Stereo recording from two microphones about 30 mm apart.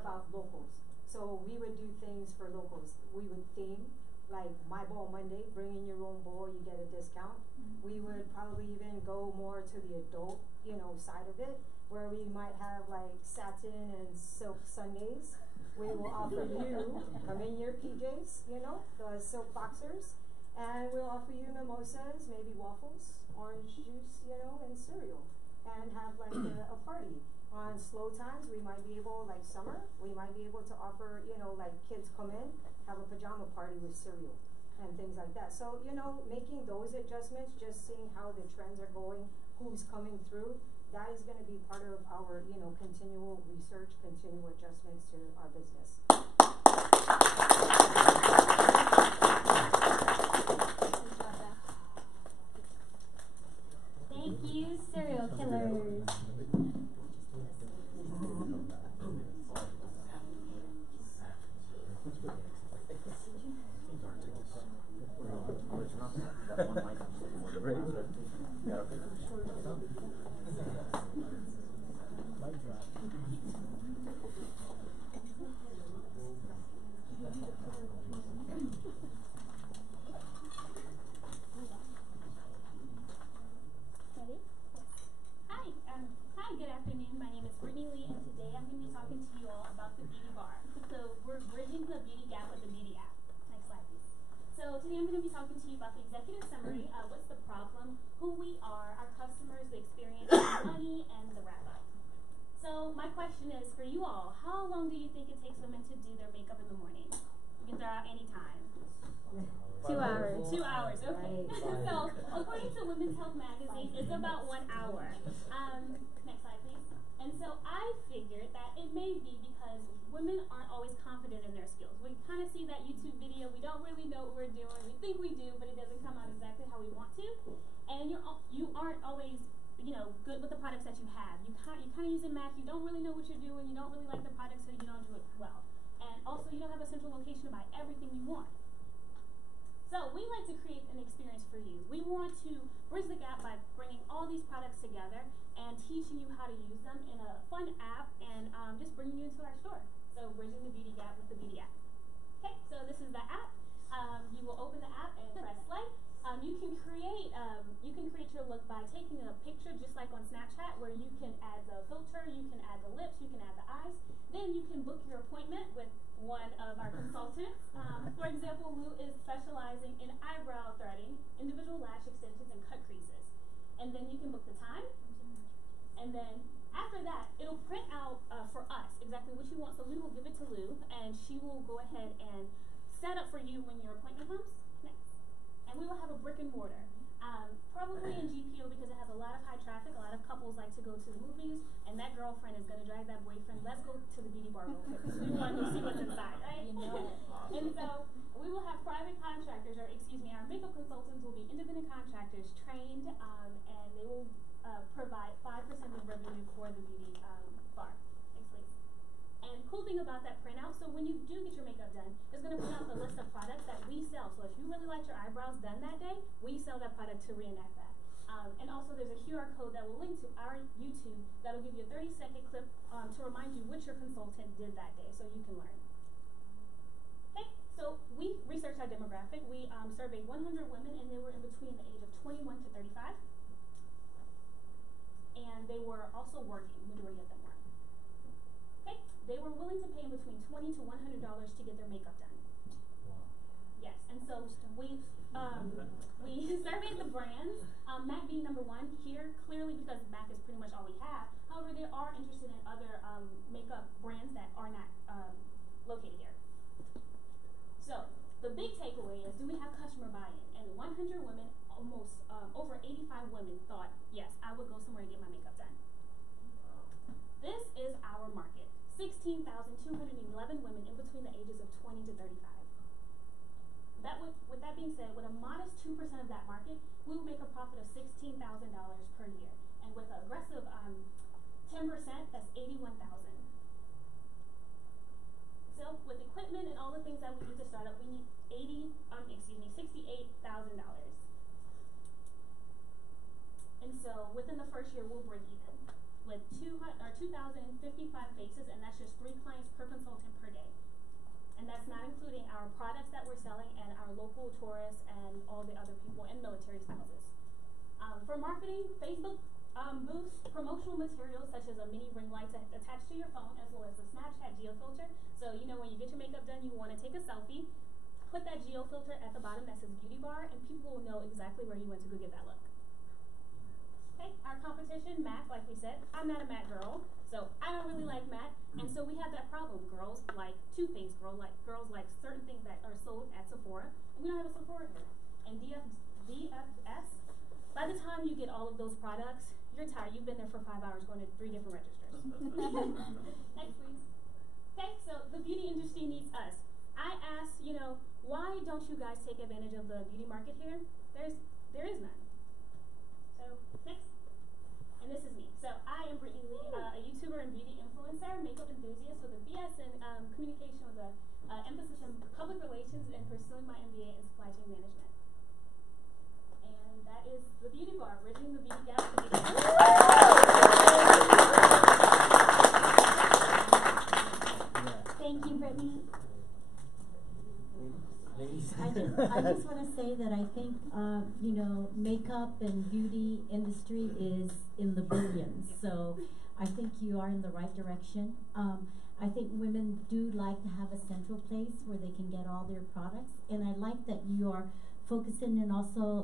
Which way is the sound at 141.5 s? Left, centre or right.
Centre.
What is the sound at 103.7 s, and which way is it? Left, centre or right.
A woman's voice, centre.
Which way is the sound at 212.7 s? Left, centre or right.
Centre.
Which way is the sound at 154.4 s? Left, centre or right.
Centre.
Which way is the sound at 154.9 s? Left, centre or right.
Centre.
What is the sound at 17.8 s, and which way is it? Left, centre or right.
A woman's voice, centre.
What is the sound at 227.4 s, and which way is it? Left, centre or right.
A woman's voice, right.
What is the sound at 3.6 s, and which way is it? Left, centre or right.
A woman's voice, centre.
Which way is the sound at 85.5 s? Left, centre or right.
Centre.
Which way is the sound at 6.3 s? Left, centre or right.
Centre.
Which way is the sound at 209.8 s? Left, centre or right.
Centre.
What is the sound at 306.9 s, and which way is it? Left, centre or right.
A woman's voice, centre.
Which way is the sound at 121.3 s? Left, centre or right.
Centre.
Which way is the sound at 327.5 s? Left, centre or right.
Right.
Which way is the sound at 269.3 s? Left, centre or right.
Centre.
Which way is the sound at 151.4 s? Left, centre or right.
Centre.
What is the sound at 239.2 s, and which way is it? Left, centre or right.
A woman's voice, centre.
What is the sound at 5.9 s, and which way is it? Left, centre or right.
A woman's voice, centre.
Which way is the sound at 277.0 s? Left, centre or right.
Centre.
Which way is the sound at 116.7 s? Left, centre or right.
Centre.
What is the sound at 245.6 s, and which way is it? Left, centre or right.
A woman's voice, centre.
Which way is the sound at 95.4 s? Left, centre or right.
Centre.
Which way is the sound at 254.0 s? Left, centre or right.
Centre.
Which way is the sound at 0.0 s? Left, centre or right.
Centre.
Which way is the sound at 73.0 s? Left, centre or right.
Centre.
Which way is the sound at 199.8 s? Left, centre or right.
Centre.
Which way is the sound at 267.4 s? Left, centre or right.
Centre.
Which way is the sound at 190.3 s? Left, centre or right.
Right.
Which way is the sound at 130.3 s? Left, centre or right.
Right.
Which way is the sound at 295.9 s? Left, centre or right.
Centre.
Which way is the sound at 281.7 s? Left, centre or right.
Centre.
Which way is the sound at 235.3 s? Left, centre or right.
Centre.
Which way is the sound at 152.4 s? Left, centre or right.
Right.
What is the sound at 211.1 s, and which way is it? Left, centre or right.
A woman's voice, centre.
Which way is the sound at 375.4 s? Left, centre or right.
Centre.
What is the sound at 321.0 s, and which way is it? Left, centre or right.
A woman's voice, centre.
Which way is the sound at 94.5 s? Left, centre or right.
Centre.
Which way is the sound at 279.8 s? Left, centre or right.
Centre.